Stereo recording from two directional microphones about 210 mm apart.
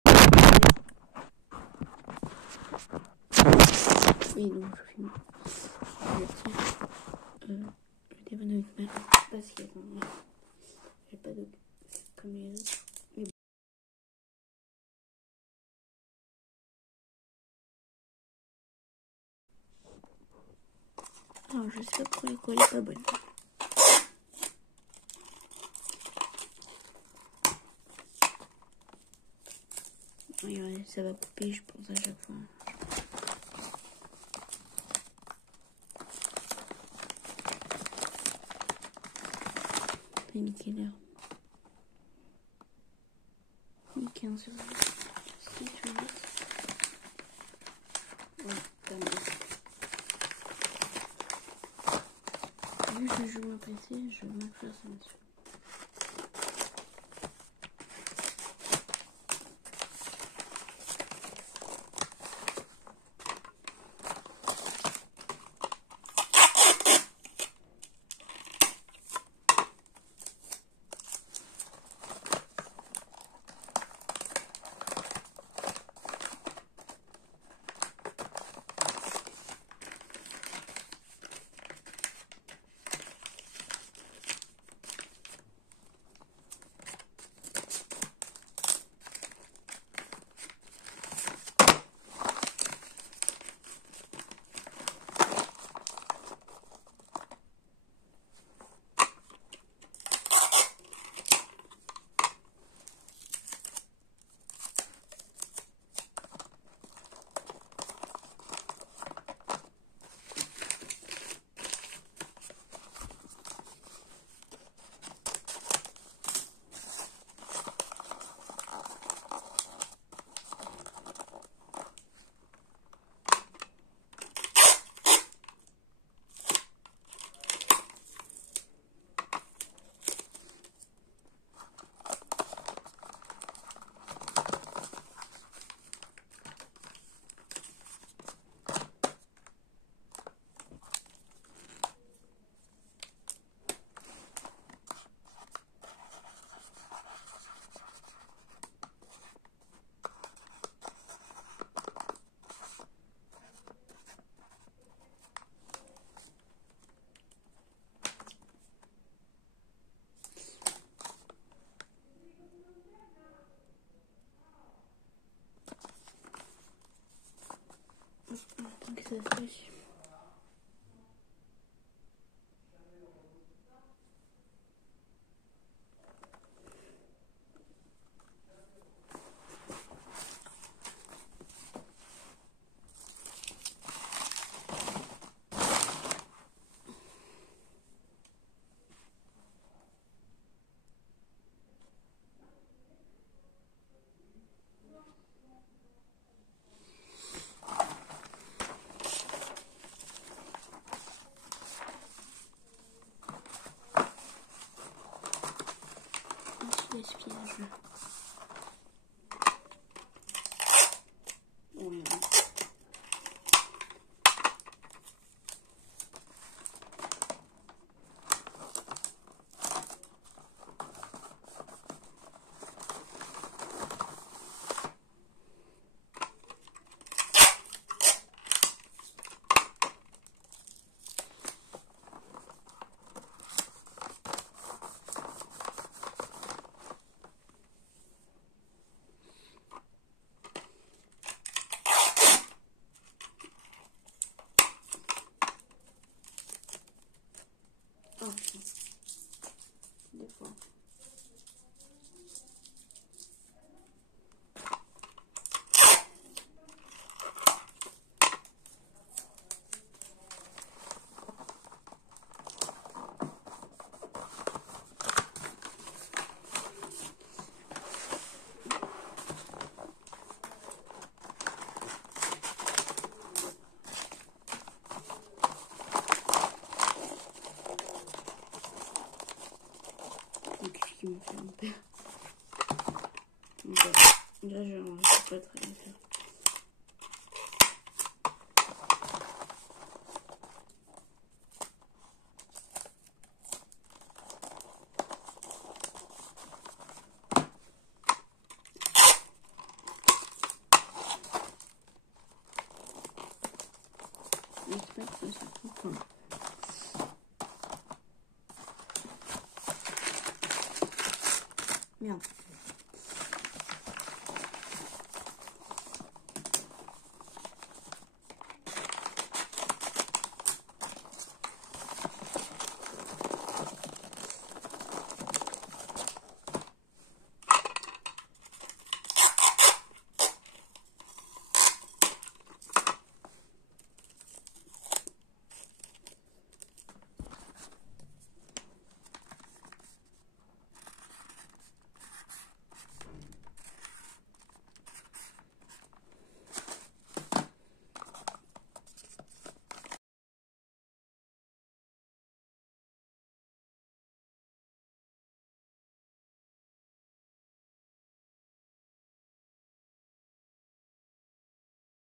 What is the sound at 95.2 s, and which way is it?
Crumpling, 15° right (ahead or behind).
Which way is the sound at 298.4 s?
30° right (ahead or behind).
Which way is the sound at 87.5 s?
45° right (ahead or behind).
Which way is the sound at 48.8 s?
50° right (ahead or behind).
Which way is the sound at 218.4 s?
20° right (ahead or behind).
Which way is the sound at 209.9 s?
35° right (ahead or behind).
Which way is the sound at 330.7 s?
25° right (ahead or behind).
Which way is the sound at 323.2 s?
45° right (ahead or behind).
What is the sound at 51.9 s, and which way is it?
Crumpling, 15° right (ahead or behind).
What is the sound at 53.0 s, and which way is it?
Speech, 55° right (ahead or behind).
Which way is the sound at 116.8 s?
15° right (ahead or behind).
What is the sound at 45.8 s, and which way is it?
Crumpling, 40° right (ahead or behind).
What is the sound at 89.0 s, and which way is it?
Crumpling, 45° right (ahead or behind).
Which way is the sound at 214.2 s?
5° left (ahead or behind).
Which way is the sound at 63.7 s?
15° right (ahead or behind).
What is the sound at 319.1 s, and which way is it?
Crumpling, 30° right (ahead or behind).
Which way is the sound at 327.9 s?
35° right (ahead or behind).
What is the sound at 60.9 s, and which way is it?
Crumpling, 25° right (ahead or behind).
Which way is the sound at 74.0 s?
25° right (ahead or behind).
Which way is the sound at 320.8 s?
15° right (ahead or behind).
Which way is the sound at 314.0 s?
55° right (ahead or behind).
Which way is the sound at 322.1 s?
50° right (ahead or behind).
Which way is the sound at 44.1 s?
45° right (ahead or behind).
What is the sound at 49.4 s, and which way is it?
Typewriter, 50° right (ahead or behind).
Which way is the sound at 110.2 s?
50° right (ahead or behind).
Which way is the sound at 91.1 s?
40° right (ahead or behind).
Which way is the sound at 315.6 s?
25° right (ahead or behind).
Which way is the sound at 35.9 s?
25° right (ahead or behind).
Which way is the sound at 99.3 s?
30° right (ahead or behind).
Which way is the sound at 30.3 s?
45° right (ahead or behind).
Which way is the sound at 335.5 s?
35° right (ahead or behind).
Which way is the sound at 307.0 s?
15° right (ahead or behind).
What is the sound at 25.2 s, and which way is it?
Crumpling, 30° right (ahead or behind).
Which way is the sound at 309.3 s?
45° right (ahead or behind).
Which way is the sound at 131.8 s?
25° right (ahead or behind).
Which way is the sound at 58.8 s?
15° right (ahead or behind).